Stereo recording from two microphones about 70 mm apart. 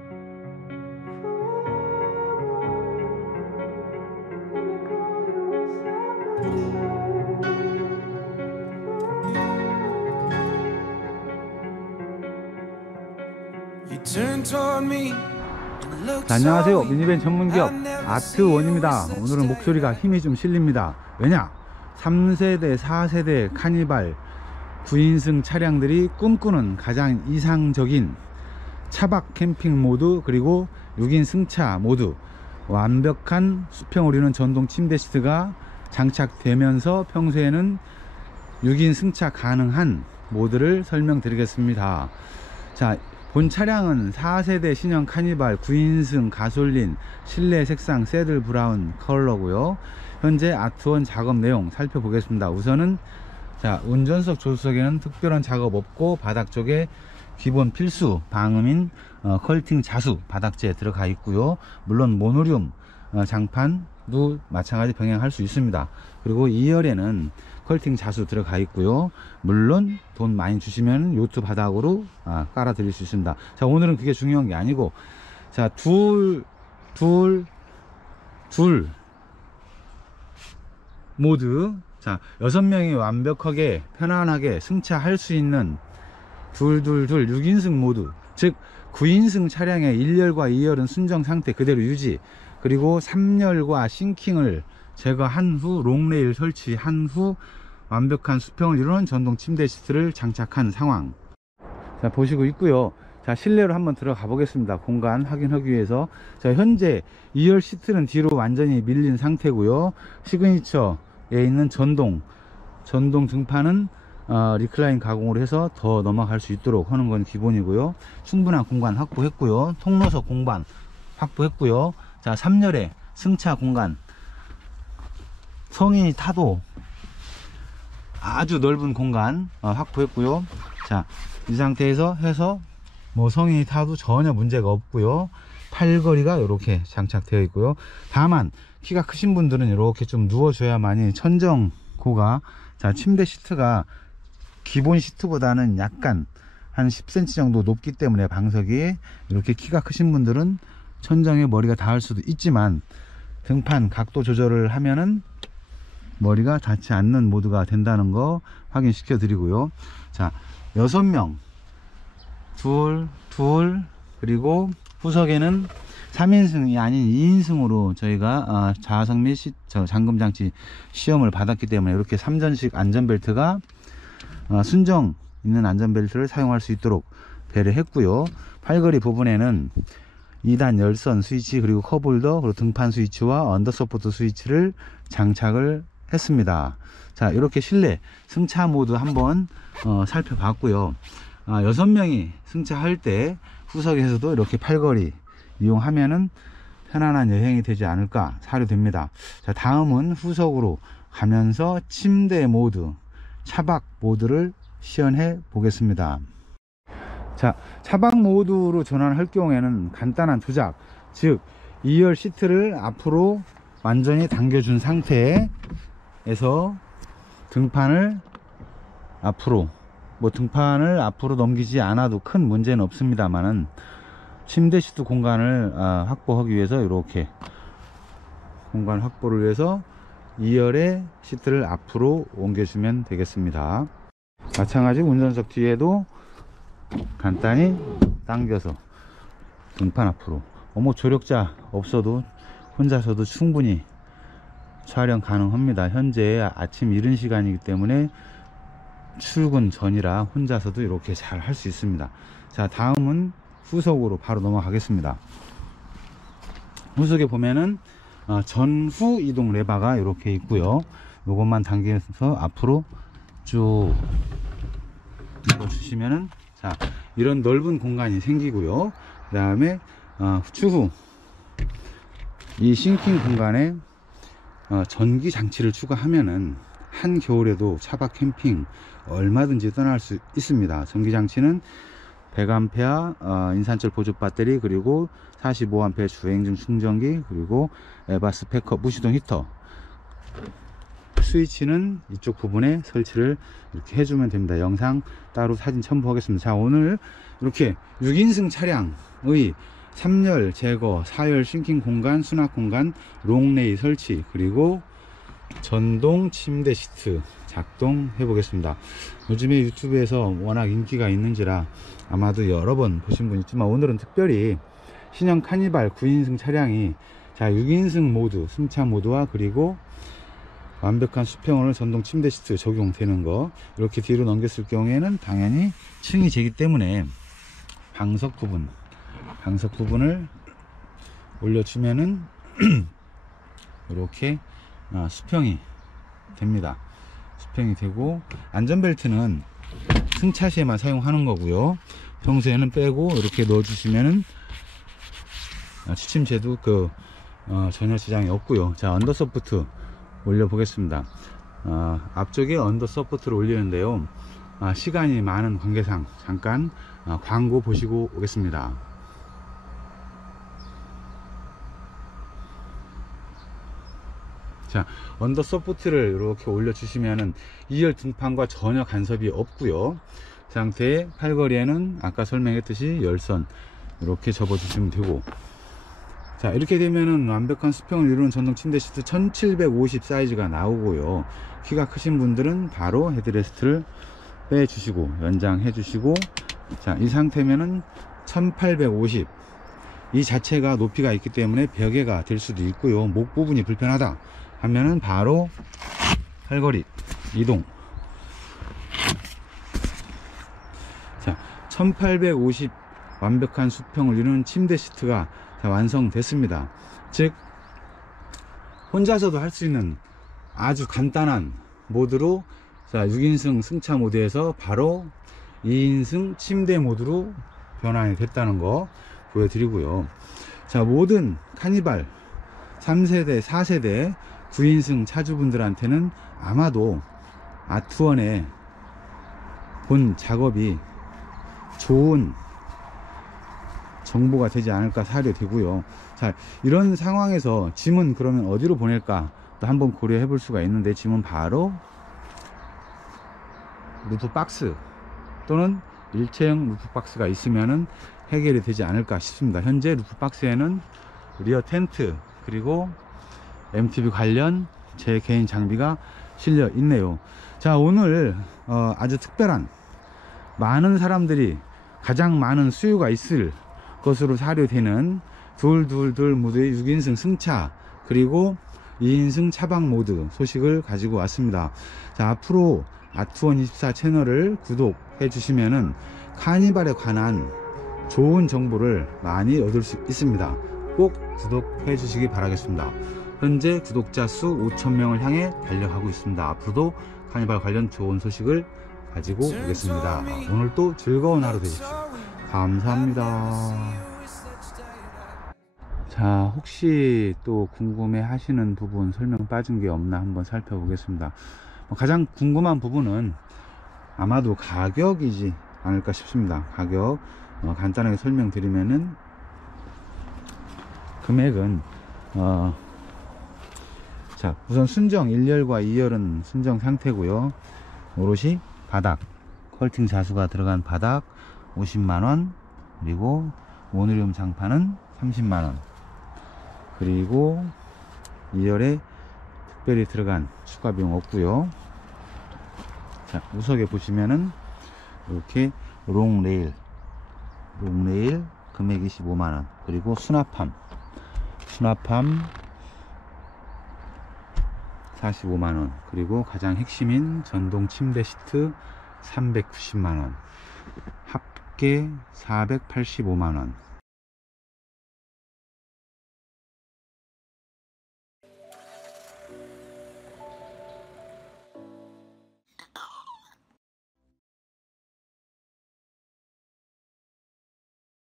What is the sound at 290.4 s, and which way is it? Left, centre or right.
Vehicle, centre.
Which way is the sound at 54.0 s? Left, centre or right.
Right.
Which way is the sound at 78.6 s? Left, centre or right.
Right.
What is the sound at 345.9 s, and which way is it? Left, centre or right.
Speech, right.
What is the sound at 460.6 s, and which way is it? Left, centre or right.
Speech, right.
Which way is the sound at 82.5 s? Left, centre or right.
Right.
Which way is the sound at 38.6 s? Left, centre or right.
Right.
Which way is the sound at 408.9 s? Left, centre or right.
Right.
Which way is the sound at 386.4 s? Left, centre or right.
Centre.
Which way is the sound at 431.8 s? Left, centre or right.
Right.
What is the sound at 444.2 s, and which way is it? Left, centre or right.
Speech, centre.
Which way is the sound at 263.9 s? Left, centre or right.
Centre.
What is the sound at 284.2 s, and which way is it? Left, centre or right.
Speech, right.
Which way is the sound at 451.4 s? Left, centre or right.
Centre.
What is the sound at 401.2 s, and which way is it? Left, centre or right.
Speech, right.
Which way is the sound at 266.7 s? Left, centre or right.
Centre.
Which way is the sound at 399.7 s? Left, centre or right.
Centre.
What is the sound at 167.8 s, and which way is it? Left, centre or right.
Speech, right.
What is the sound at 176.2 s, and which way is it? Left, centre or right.
Speech, right.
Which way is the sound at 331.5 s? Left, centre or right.
Right.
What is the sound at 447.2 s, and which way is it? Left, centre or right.
A man's voice, right.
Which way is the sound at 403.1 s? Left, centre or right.
Right.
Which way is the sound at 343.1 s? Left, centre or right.
Right.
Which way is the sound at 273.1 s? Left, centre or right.
Centre.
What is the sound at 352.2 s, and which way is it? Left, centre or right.
Speech, centre.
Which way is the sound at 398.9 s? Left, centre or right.
Centre.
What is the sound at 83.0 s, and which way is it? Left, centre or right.
Speech, right.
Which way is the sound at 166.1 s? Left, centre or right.
Right.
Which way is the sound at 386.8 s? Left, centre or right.
Right.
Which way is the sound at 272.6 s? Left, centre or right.
Right.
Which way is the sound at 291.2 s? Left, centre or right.
Right.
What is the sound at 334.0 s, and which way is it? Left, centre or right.
Speech, right.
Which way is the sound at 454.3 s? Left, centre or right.
Right.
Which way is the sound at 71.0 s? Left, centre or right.
Right.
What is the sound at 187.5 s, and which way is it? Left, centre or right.
Speech, centre.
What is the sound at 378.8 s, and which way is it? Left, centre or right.
Speech, right.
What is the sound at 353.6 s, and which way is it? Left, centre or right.
A man's voice, centre.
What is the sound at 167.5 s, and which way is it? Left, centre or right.
Speech, right.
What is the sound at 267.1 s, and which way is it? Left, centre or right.
Speech, right.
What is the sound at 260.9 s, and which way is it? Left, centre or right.
Speech, right.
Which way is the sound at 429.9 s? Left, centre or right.
Right.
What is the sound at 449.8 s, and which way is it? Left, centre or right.
Speech, right.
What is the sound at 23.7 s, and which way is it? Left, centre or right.
Speech, right.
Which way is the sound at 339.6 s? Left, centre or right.
Centre.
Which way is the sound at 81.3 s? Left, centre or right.
Centre.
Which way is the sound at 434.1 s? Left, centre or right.
Right.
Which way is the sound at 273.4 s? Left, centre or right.
Right.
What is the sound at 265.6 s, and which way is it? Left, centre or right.
Speech, right.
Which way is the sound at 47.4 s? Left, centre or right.
Right.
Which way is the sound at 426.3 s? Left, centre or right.
Right.